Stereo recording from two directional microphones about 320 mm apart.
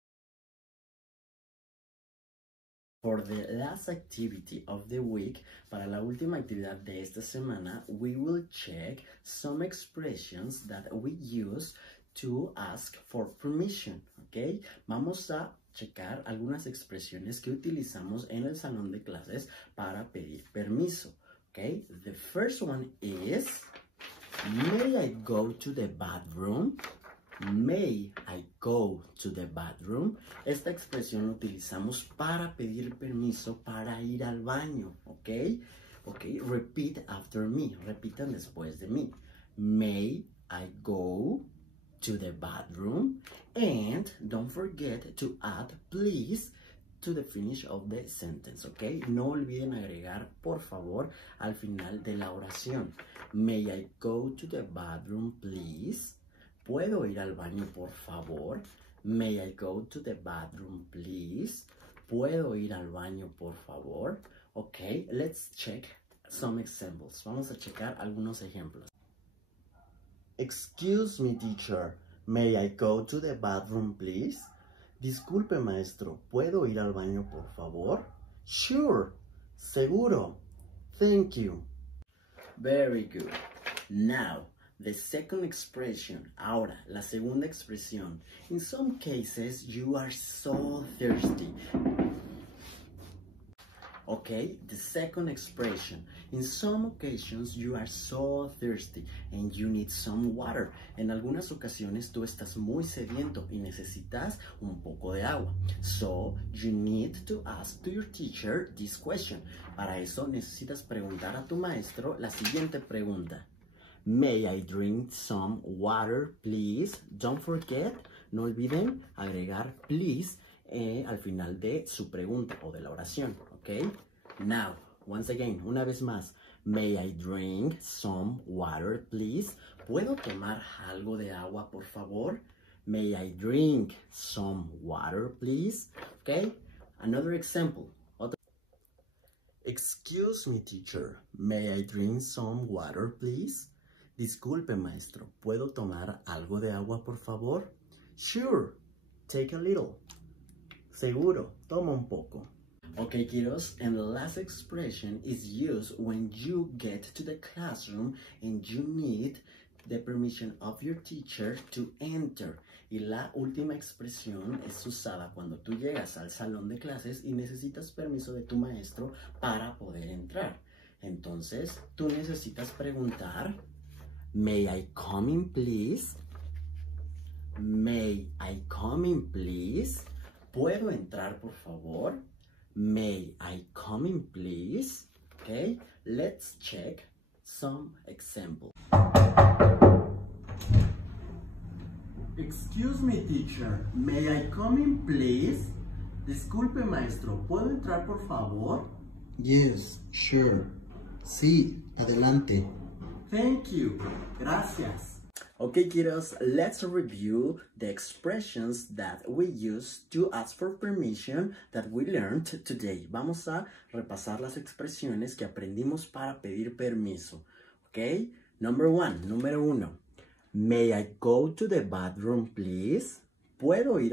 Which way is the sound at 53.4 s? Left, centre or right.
Centre.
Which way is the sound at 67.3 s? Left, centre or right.
Centre.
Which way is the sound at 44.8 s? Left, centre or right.
Centre.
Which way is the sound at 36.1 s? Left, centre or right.
Centre.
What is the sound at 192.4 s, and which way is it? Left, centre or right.
Speech, centre.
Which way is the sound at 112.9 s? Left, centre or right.
Centre.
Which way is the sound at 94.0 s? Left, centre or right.
Centre.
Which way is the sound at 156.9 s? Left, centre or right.
Centre.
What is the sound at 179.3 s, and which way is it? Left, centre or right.
Computer keyboard, centre.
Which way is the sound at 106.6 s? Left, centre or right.
Centre.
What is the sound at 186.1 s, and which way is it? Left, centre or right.
Speech, centre.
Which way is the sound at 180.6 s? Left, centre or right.
Centre.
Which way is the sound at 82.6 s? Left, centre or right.
Centre.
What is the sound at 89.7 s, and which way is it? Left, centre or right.
Speech, centre.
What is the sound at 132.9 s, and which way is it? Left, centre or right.
Speech, centre.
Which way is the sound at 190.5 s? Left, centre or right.
Centre.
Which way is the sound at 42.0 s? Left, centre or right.
Centre.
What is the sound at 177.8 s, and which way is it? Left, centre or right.
Speech, centre.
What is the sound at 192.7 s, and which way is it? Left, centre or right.
A man's voice, centre.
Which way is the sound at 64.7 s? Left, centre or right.
Centre.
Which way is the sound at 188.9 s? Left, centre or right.
Centre.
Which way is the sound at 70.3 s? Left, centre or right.
Centre.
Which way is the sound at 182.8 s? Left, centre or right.
Centre.